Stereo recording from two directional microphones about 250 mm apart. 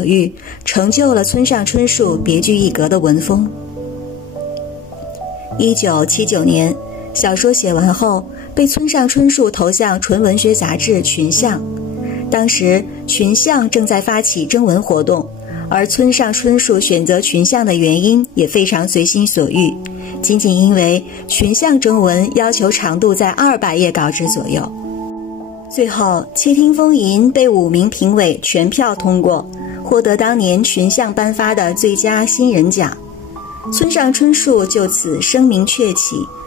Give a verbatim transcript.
域成就了村上春树别具一格的文风。一九七九年，小说写完后，被村上春树投向纯文学杂志《群像》。当时群像正在发起征文活动，而村上春树选择群像的原因也非常随心所欲，仅仅因为群像征文要求长度在二百页稿纸左右。最后窃听风吟被五名评委全票通过，获得当年群像颁发的最佳新人奖。村上春树就此声名鹊起，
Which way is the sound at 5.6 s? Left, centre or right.
Left.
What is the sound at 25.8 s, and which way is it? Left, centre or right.
Speech, left.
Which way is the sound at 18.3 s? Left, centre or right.
Left.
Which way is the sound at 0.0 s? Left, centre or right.
Left.